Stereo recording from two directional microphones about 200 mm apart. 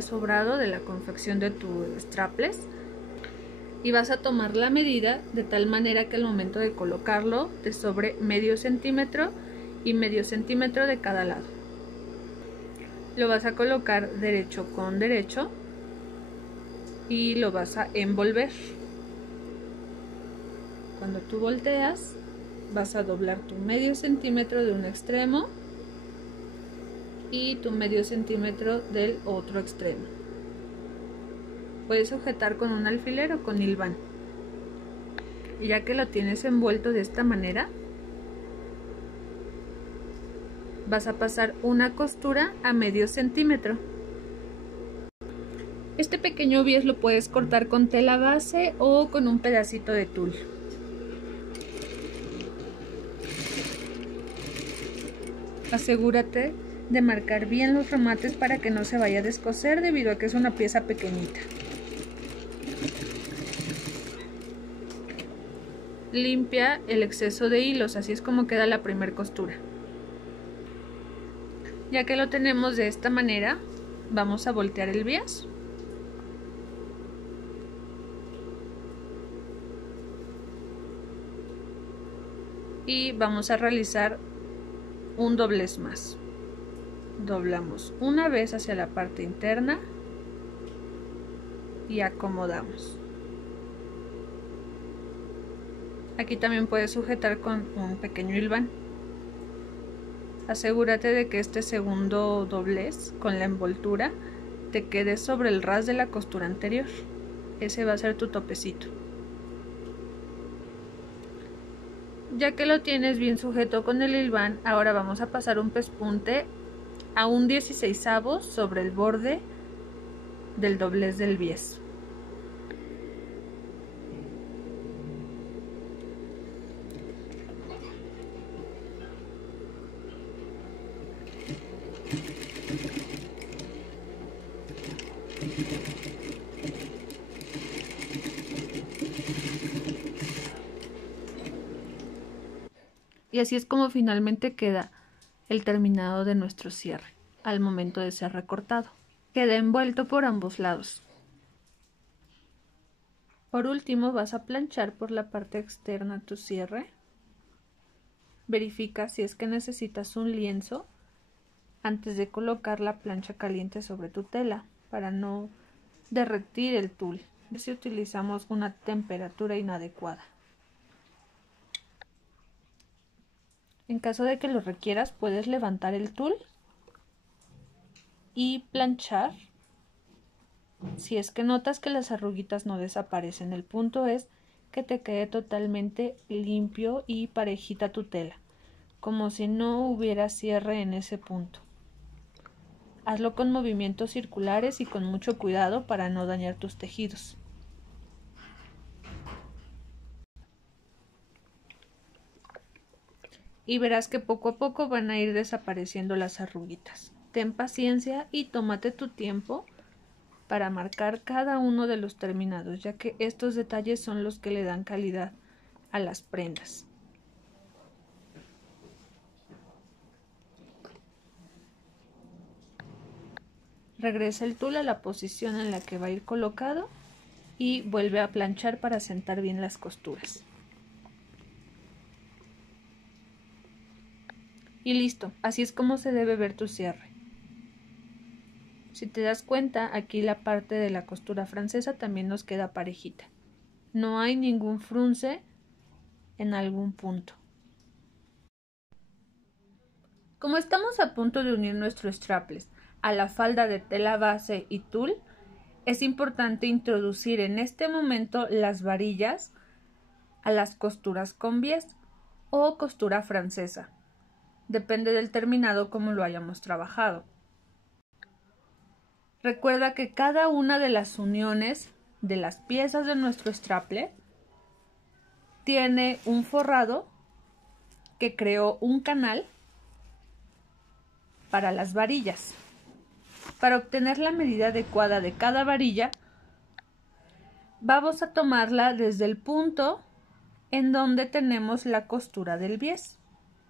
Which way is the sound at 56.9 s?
10° right (ahead or behind).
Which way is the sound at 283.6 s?
10° right (ahead or behind).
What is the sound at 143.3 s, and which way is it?
Speech, 5° left (ahead or behind).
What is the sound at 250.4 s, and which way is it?
Speech, 10° right (ahead or behind).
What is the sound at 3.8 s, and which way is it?
A woman's voice, 15° right (ahead or behind).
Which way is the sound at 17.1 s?
10° right (ahead or behind).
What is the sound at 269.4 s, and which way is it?
Speech, 10° right (ahead or behind).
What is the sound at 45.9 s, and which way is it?
Speech, 25° right (ahead or behind).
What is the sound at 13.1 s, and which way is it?
A woman's voice, 10° right (ahead or behind).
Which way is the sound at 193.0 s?
5° right (ahead or behind).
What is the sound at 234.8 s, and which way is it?
Speech, centre (ahead or behind).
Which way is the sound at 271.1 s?
10° right (ahead or behind).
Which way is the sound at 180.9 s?
5° right (ahead or behind).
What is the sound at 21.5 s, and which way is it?
Speech, 20° right (ahead or behind).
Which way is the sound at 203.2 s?
25° right (ahead or behind).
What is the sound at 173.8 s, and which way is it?
Speech, 5° right (ahead or behind).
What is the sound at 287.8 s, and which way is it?
Speech, 10° right (ahead or behind).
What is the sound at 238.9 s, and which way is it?
Speech, centre (ahead or behind).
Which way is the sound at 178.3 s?
5° right (ahead or behind).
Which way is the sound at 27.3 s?
20° right (ahead or behind).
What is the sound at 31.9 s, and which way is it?
A woman's voice, 25° right (ahead or behind).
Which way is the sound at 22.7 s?
25° right (ahead or behind).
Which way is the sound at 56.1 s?
30° right (ahead or behind).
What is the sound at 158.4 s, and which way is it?
Speech, 10° right (ahead or behind).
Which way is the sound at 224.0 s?
Centre (ahead or behind).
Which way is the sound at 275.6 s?
10° right (ahead or behind).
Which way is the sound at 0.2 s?
10° right (ahead or behind).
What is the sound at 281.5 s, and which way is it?
Speech, 10° right (ahead or behind).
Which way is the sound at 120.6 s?
10° right (ahead or behind).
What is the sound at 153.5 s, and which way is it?
Speech, 5° right (ahead or behind).